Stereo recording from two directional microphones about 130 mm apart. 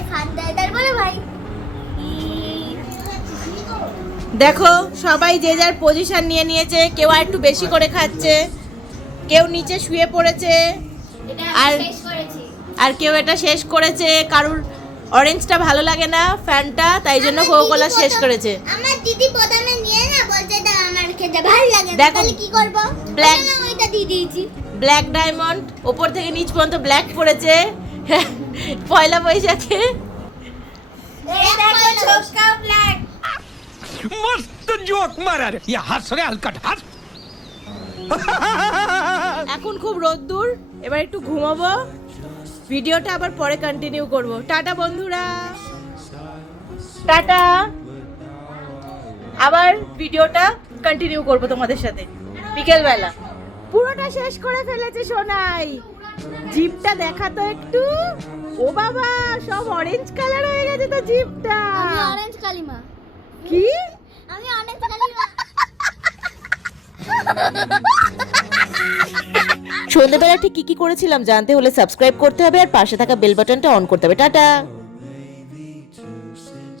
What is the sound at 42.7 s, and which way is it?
A woman's voice, 5° left (ahead or behind).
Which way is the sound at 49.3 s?
5° right (ahead or behind).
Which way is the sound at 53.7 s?
20° right (ahead or behind).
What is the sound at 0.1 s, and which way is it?
Child singing, centre (ahead or behind).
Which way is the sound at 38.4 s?
Centre (ahead or behind).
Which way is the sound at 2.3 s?
50° right (ahead or behind).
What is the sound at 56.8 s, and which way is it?
A woman's voice, 15° right (ahead or behind).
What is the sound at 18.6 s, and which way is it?
A child's voice, 85° right.